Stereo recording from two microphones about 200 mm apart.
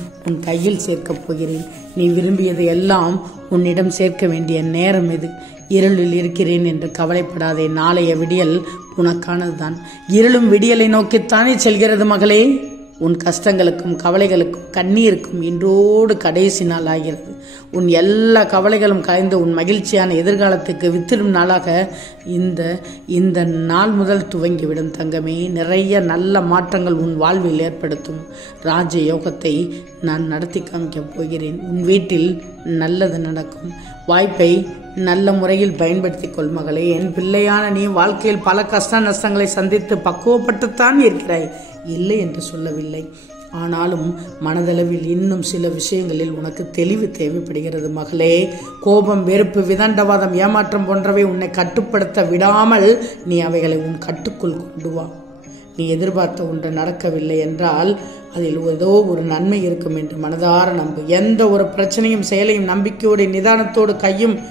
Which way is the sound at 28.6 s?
20° right (ahead or behind).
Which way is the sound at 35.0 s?
15° right (ahead or behind).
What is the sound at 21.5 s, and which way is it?
Speech, 20° right (ahead or behind).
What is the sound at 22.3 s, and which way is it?
Music, 15° right (ahead or behind).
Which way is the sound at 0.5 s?
20° right (ahead or behind).